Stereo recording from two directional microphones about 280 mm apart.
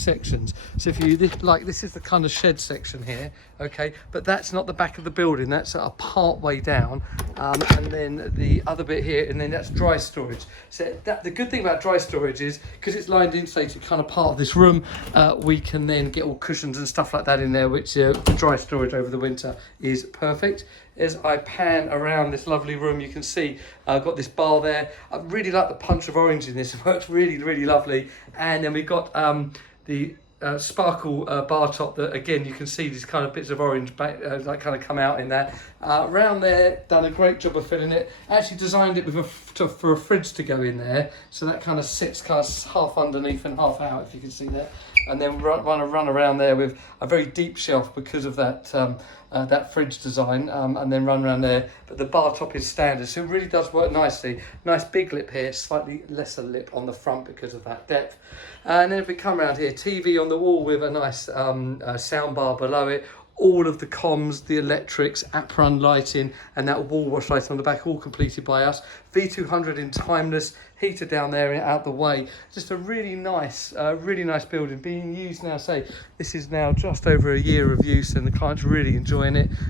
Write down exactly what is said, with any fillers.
sections. So if you like, this is the kind of shed section here, okay, but that's not the back of the building, that's a part way down, um, and then the other bit here, and then that's dry storage. So that, the good thing about dry storage is because it's lined insulated, kind of part of this room, uh, we can then get all cushions and stuff like that in there, which uh, the dry storage over the winter is perfect. As I pan around this lovely room, you can see I've uh, got this bar there. I really like the punch of orange in this. It works really, really lovely. And then we've got um, the uh, sparkle uh, bar top that, again, you can see these kind of bits of orange back, uh, like kind of come out in that. Uh, around there, done a great job of filling it. Actually designed it with a, to, for a fridge to go in there. So that kind of sits kind of half underneath and half out, if you can see that. And then run, run, run around there with a very deep shelf because of that um, uh, that fridge design, um, and then run around there. But the bar top is standard, so it really does work nicely. Nice big lip here, slightly lesser lip on the front because of that depth. And then if we come around here, T V on the wall with a nice um, uh, sound bar below it. All of the comms, the electrics, Apron lighting, and that wall wash light on the back, all completed by us. V two hundred in timeless, heater down there out the way. Just a really nice, uh, really nice building being used now. Say, this is now just over a year of use, and the client's really enjoying it.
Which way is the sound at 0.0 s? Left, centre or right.
Left.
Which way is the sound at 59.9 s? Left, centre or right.
Centre.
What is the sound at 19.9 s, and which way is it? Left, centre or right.
Speech, centre.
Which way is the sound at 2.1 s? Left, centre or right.
Left.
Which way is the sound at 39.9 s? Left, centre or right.
Centre.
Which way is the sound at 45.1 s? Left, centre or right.
Centre.